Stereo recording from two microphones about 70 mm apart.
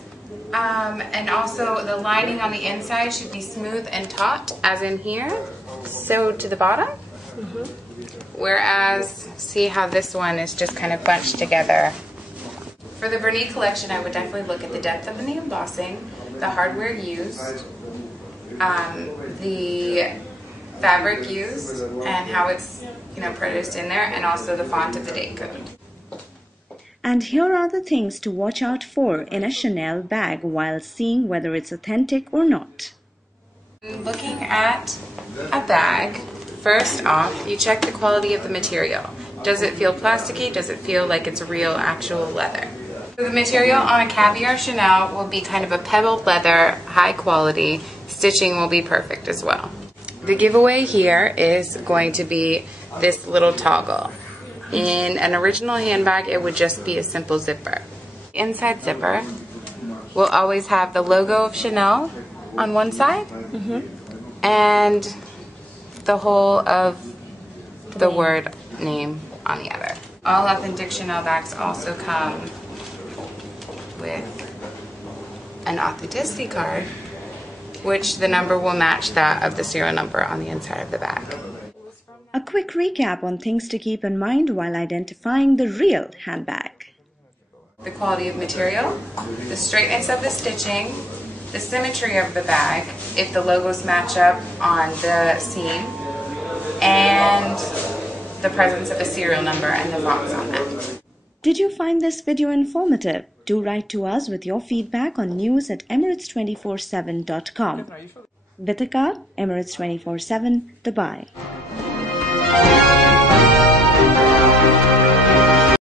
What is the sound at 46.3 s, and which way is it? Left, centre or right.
Speech, centre.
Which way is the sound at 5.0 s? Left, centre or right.
Centre.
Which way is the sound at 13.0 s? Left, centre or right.
Centre.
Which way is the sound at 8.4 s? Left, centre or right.
Centre.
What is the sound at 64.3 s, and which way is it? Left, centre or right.
Speech, centre.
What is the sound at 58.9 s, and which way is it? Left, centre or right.
A woman's voice, centre.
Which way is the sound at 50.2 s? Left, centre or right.
Centre.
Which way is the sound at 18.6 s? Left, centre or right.
Centre.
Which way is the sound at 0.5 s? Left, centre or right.
Centre.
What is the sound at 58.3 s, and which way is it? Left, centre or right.
Speech, right.